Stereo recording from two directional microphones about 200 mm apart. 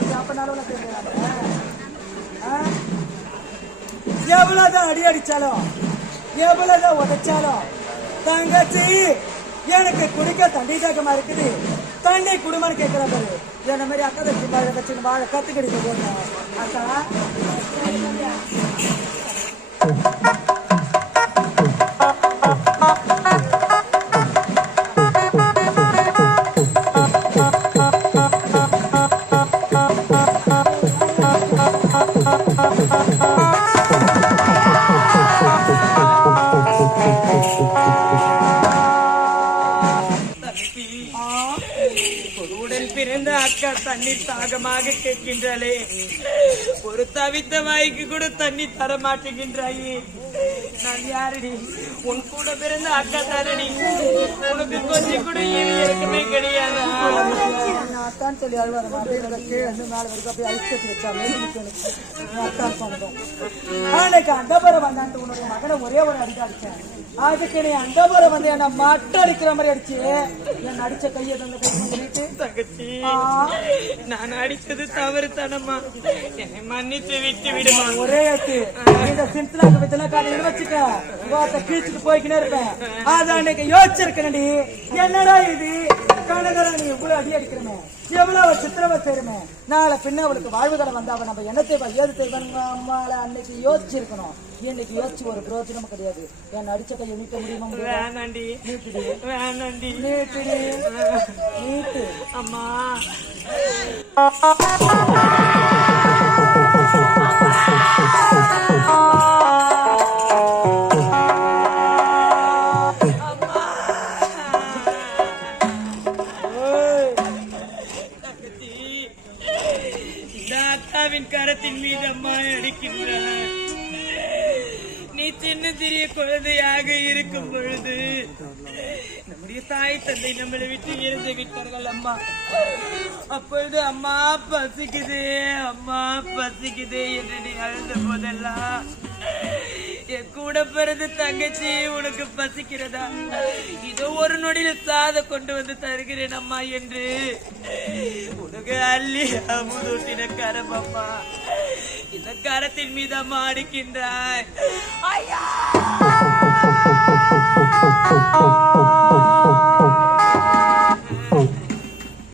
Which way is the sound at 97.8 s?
5° right (ahead or behind).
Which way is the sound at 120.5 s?
40° right (ahead or behind).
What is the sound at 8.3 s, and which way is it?
Speech, 15° left (ahead or behind).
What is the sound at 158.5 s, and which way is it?
Music, 10° left (ahead or behind).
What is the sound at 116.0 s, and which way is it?
Music, 5° right (ahead or behind).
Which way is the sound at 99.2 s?
5° right (ahead or behind).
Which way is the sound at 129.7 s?
50° right (ahead or behind).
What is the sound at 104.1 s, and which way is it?
Music, 10° left (ahead or behind).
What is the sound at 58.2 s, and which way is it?
Speech, 15° left (ahead or behind).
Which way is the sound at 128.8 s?
50° right (ahead or behind).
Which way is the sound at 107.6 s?
5° right (ahead or behind).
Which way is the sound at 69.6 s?
20° left (ahead or behind).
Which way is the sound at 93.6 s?
20° left (ahead or behind).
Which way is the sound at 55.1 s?
Centre (ahead or behind).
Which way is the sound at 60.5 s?
10° left (ahead or behind).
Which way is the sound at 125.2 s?
45° right (ahead or behind).